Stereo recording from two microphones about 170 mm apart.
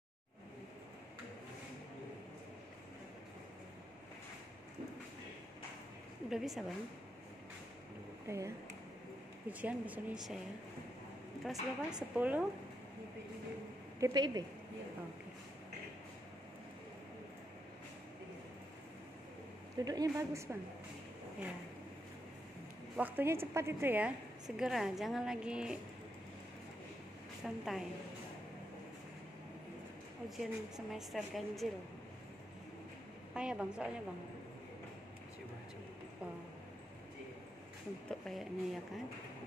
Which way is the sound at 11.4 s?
5° right (ahead or behind).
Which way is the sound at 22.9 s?
10° right (ahead or behind).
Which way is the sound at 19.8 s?
20° right (ahead or behind).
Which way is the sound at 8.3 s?
15° right (ahead or behind).